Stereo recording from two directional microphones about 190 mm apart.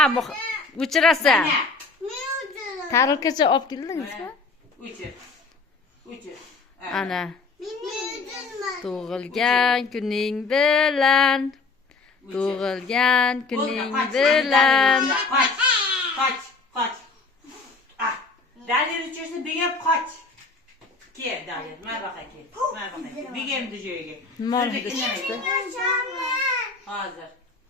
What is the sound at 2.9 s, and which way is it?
A woman's voice, 15° left (ahead or behind).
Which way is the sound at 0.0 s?
Centre (ahead or behind).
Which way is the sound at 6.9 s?
Centre (ahead or behind).